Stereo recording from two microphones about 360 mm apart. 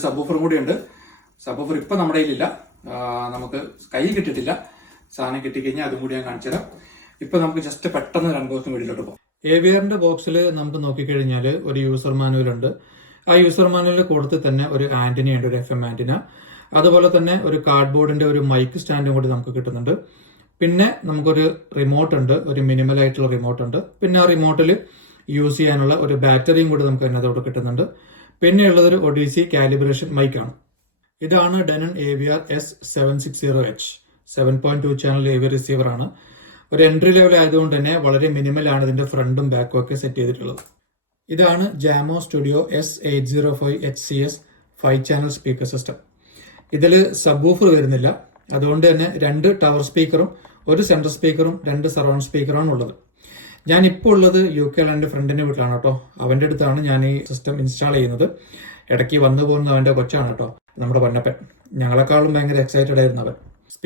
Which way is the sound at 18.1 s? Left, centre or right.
Right.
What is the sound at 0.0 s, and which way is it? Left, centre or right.
Speech, centre.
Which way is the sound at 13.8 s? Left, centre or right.
Right.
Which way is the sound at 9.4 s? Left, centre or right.
Right.